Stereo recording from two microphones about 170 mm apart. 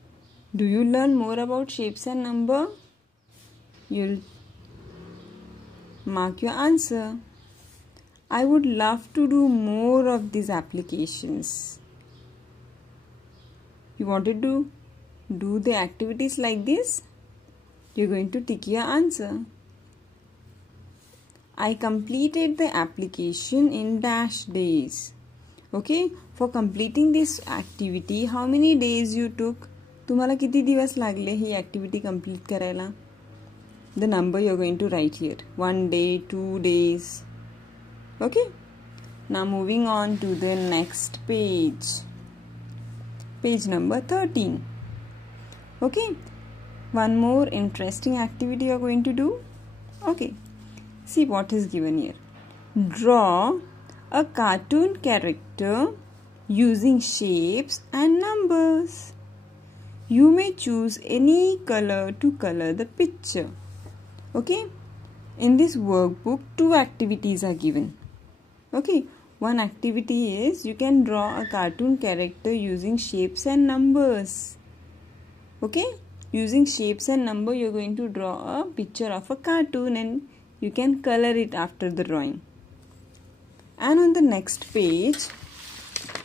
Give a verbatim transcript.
Do you learn more about shapes and number? You'll mark your answer. I would love to do more of these applications. You wanted to do the activities like this? You're going to tick your answer. I completed the application in dash days. Okay, for completing this activity, how many days you took? तुम्हाला किती दिवस लागले ही activity complete करायला? The number you're going to write here. One day, two days. Okay. Now moving on to the next page. Page number thirteen. Okay. One more interesting activity you're going to do. Okay. See what is given here. Draw a cartoon character using shapes and numbers. You may choose any color to color the picture. Okay. In this workbook, two activities are given. Okay. One activity is you can draw a cartoon character using shapes and numbers. Okay. Using shapes and number, you're going to draw a picture of a cartoon and you can color it after the drawing. And on the next page,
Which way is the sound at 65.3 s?
20° left (ahead or behind).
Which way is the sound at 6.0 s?
20° left (ahead or behind).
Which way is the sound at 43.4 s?
20° left (ahead or behind).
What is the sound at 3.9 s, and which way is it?
Speech, 20° left (ahead or behind).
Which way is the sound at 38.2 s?
25° left (ahead or behind).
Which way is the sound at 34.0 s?
20° left (ahead or behind).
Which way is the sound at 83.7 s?
20° left (ahead or behind).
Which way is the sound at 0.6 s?
20° left (ahead or behind).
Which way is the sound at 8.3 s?
20° left (ahead or behind).